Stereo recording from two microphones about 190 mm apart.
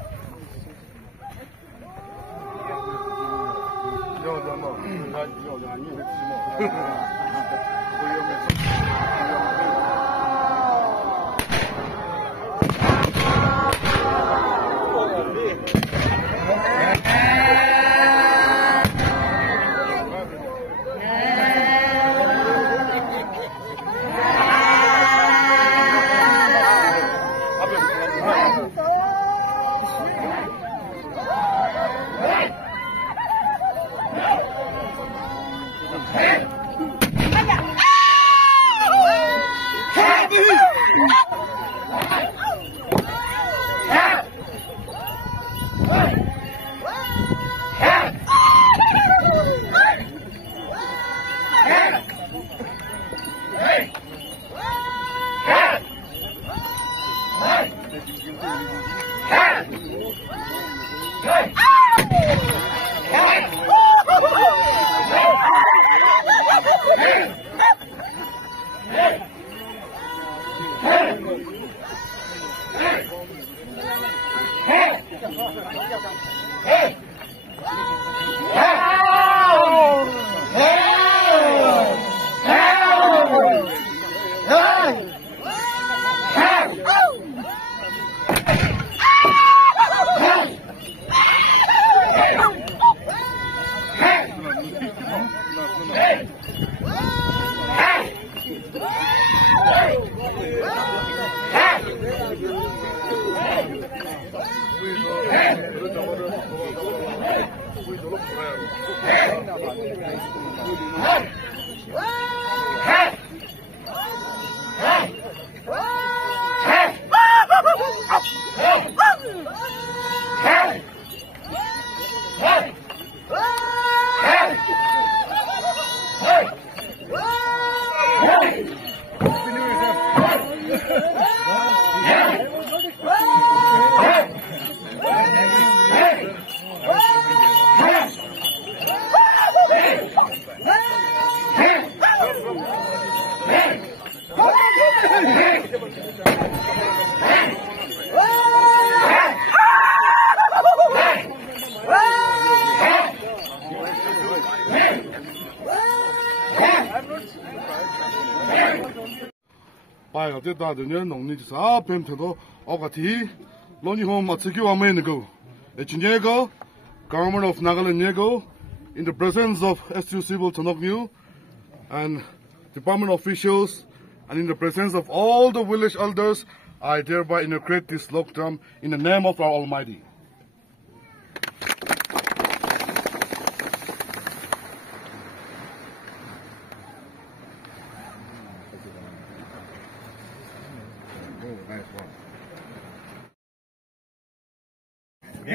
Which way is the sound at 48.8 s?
50° left (ahead or behind).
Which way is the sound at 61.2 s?
5° left (ahead or behind).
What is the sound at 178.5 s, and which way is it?
A man's voice, 15° left (ahead or behind).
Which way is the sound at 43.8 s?
5° left (ahead or behind).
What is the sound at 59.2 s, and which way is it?
Music, centre (ahead or behind).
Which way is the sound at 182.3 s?
65° left (ahead or behind).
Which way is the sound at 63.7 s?
25° left (ahead or behind).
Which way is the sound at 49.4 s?
70° left (ahead or behind).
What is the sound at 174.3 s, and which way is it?
A man's voice, 10° right (ahead or behind).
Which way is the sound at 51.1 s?
65° left (ahead or behind).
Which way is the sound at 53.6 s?
60° left (ahead or behind).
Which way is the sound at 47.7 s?
5° left (ahead or behind).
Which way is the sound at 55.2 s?
5° right (ahead or behind).